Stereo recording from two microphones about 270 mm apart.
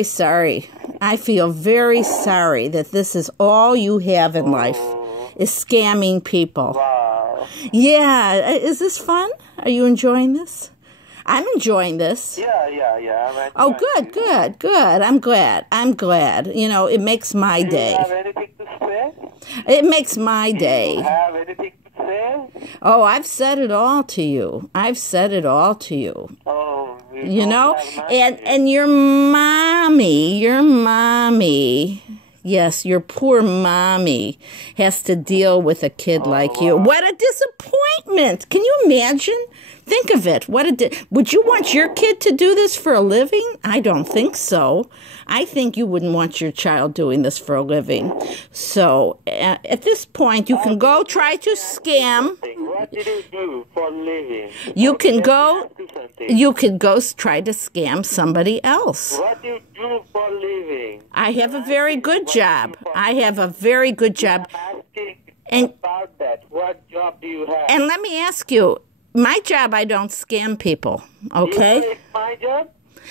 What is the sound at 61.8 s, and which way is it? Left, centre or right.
Speech, right.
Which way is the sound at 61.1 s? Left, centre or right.
Right.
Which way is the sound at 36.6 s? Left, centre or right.
Right.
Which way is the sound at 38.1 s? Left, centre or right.
Centre.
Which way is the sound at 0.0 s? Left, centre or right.
Centre.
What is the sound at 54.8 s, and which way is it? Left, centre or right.
Speech, right.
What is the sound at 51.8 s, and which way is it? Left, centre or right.
A woman's voice, right.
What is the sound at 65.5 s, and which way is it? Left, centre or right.
Speech, right.